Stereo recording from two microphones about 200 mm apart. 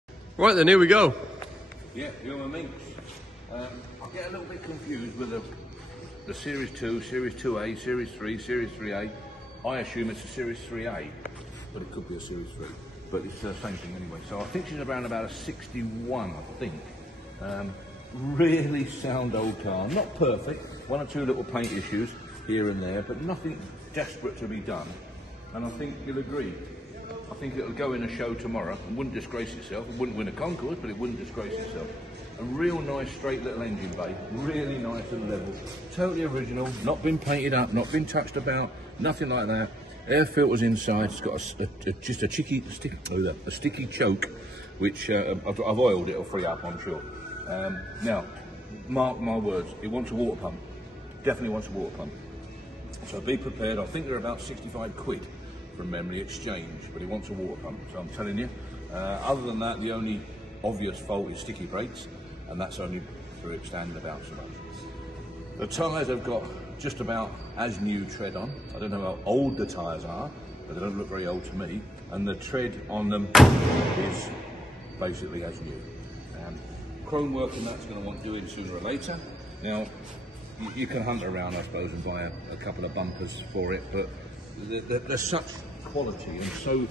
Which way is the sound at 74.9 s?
15° right (ahead or behind).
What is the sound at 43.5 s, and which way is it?
A man's voice, 55° right (ahead or behind).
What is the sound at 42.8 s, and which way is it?
A man's voice, 55° right (ahead or behind).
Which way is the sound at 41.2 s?
35° right (ahead or behind).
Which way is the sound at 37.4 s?
50° right (ahead or behind).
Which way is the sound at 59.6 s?
25° right (ahead or behind).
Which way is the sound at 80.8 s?
60° right (ahead or behind).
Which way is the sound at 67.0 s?
20° right (ahead or behind).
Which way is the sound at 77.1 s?
25° right (ahead or behind).